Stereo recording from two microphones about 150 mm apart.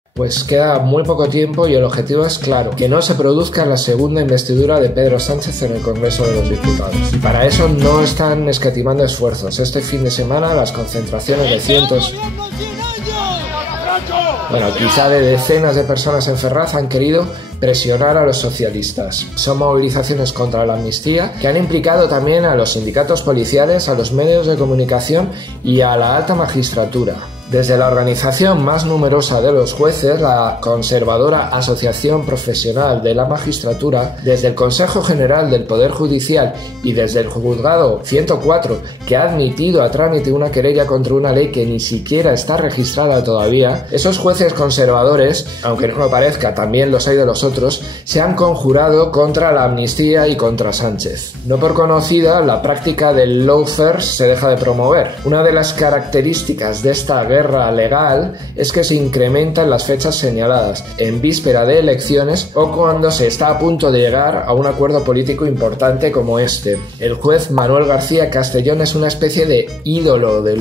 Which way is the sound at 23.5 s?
30° right (ahead or behind).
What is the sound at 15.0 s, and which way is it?
Speech, 30° right (ahead or behind).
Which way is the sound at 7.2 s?
25° right (ahead or behind).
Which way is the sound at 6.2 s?
Centre (ahead or behind).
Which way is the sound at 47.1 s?
30° right (ahead or behind).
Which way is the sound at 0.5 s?
25° right (ahead or behind).